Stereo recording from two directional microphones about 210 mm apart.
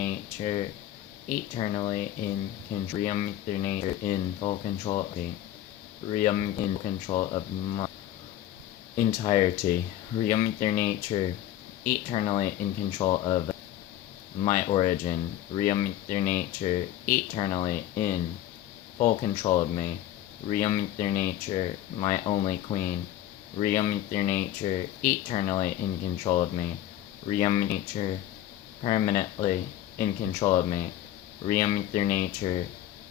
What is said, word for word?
nature eternally in control, Rhyum their nature in full control of the Rhyum in control of my entirety, Rhyum their nature eternally in control of my origin, Rhyum their nature eternally in full control of me, Rhyum their nature my only queen, Rhyum their nature eternally in control of me, Rhyum nature permanently in control of me, Rhyum their nature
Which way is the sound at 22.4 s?
40° left (ahead or behind).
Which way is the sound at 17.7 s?
40° left (ahead or behind).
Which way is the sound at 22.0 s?
30° left (ahead or behind).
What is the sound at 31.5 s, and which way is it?
Speech, 35° left (ahead or behind).